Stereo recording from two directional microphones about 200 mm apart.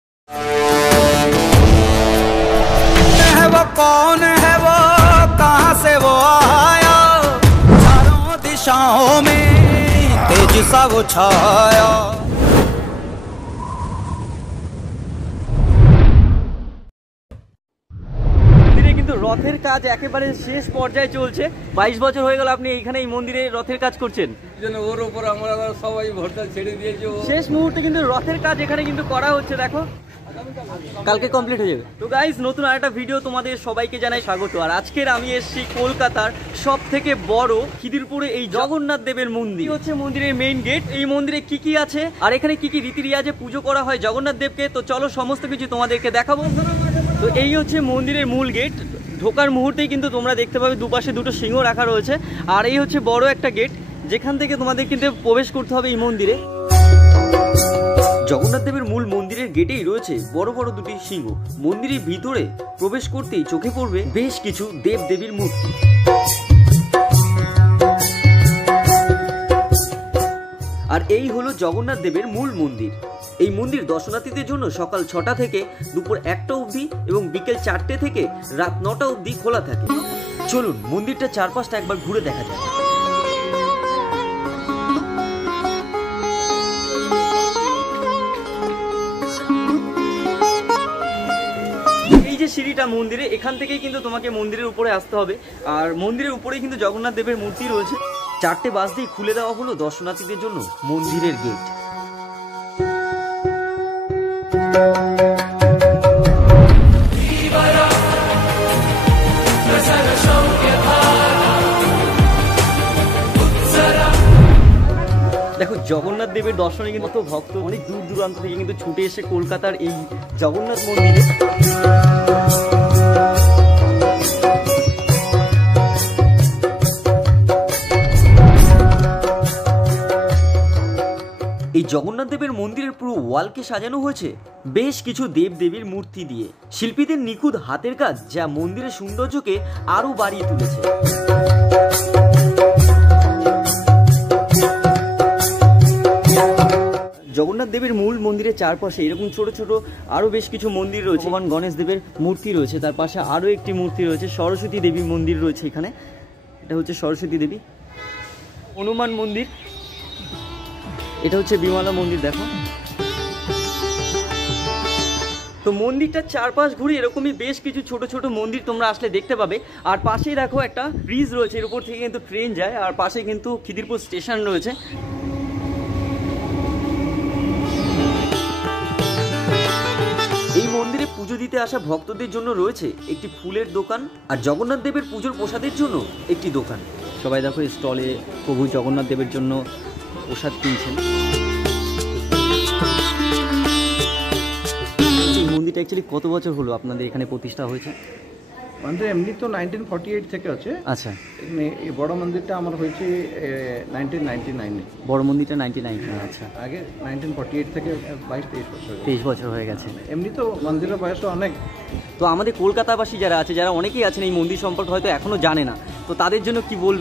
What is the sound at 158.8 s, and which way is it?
A man's voice, 10° left (ahead or behind).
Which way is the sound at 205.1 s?
15° right (ahead or behind).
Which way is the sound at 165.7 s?
10° right (ahead or behind).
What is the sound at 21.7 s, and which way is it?
A man's voice, 5° right (ahead or behind).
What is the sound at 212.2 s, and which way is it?
Speech, 10° left (ahead or behind).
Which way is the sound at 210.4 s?
Centre (ahead or behind).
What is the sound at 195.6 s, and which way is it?
Speech, 20° right (ahead or behind).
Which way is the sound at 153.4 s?
10° left (ahead or behind).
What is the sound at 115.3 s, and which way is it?
Speech, centre (ahead or behind).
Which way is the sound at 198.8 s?
Centre (ahead or behind).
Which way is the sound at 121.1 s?
Centre (ahead or behind).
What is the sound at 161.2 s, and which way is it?
A man's voice, 20° left (ahead or behind).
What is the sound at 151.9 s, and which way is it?
Speech, 15° left (ahead or behind).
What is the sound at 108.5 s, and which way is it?
Music, centre (ahead or behind).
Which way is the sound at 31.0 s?
20° left (ahead or behind).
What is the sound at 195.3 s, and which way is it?
Music, centre (ahead or behind).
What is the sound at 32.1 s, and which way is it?
Speech, 5° right (ahead or behind).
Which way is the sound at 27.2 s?
15° right (ahead or behind).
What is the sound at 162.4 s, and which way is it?
Music, centre (ahead or behind).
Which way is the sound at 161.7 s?
Centre (ahead or behind).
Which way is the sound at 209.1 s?
10° right (ahead or behind).